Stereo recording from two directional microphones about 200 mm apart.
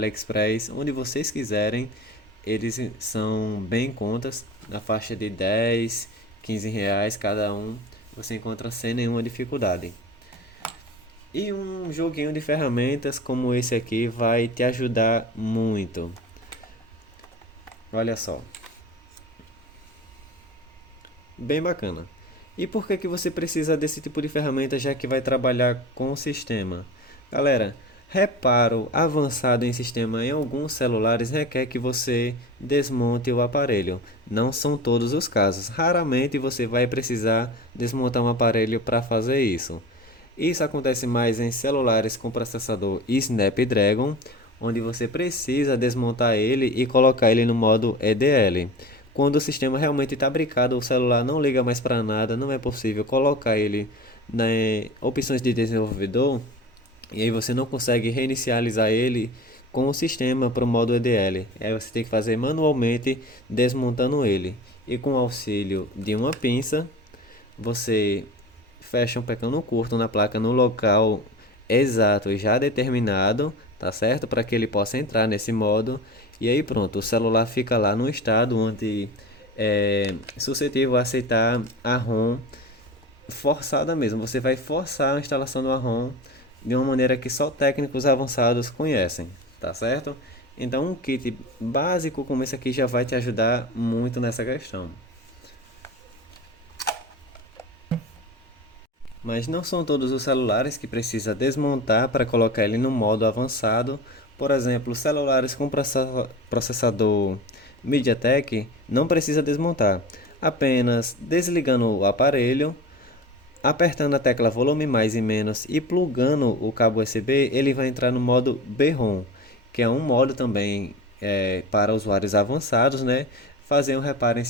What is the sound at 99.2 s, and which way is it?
Speech, 45° left (ahead or behind).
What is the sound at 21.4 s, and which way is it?
A man's voice, 45° left (ahead or behind).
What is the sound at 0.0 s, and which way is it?
Speech, 50° left (ahead or behind).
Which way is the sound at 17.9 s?
50° left (ahead or behind).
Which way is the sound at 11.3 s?
50° left (ahead or behind).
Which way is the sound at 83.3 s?
55° left (ahead or behind).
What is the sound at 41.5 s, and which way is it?
Speech, 45° left (ahead or behind).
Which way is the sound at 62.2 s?
45° left (ahead or behind).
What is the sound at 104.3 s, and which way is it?
Speech, 50° left (ahead or behind).